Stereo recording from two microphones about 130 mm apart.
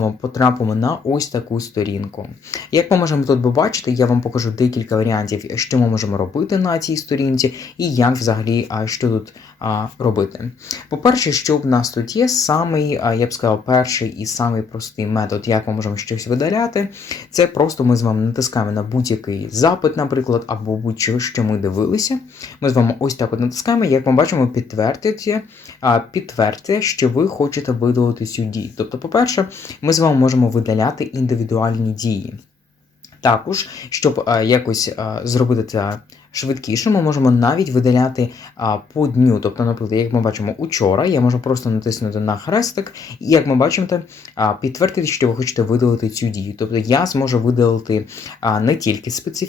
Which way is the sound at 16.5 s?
25° left (ahead or behind).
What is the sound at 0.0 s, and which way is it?
Speech, 25° left (ahead or behind).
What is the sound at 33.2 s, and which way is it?
Speech, 30° left (ahead or behind).